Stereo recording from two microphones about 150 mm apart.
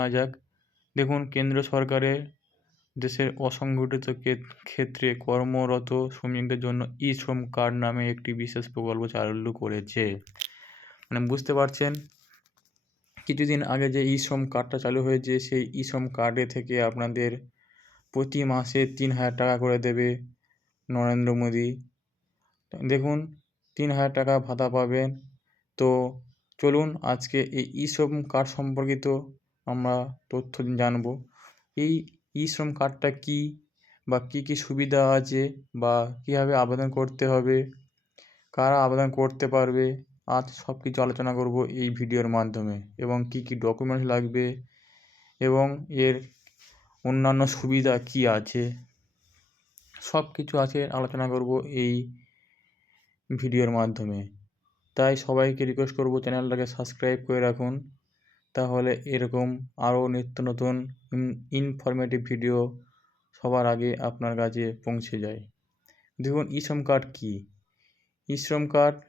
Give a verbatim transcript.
যাক। দেখুন, কেন্দ্র সরকারের দেশের অসংগঠিত ক্ষেত্রে কর্মরত শ্রমিকদের জন্য ই শ্রম কার্ড নামে একটি বিশেষ প্রকল্প চালু করেছে। মানে বুঝতে পারছেন, কিছুদিন আগে যে ই শ্রম কার্ডটা চালু হয়েছে, সেই ই শ্রম কার্ডে থেকে আপনাদের প্রতি মাসে তিন হাজার টাকা করে দেবে নরেন্দ্র মোদী। দেখুন, তিন হাজার টাকা ভাতা পাবেন। তো চলুন আজকে এই ই শ্রম কার্ড সম্পর্কিত আমরা তথ্য জানব। এই ই শ্রম কার্ডটা কী, বা কী কী সুবিধা আছে, বা কীভাবে আবেদন করতে হবে, কারা আবেদন করতে পারবে, আজ সব কিছু আলোচনা করব এই ভিডিওর মাধ্যমে। এবং কী কী ডকুমেন্টস লাগবে এবং এর অন্যান্য সুবিধা কি আছে, সব কিছু আছে আলোচনা করব এই ভিডিওর মাধ্যমে। তাই সবাইকে রিকোয়েস্ট করব চ্যানেলটাকে সাবস্ক্রাইব করে রাখুন, তাহলে এরকম আরও নিত্য নতুন ইনফরমেটিভ ভিডিও সবার আগে আপনার কাছে পৌঁছে যায়। দেখুন, ই শ্রম কার্ড কী। ই শ্রম কার্ড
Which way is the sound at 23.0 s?
15° left (ahead or behind).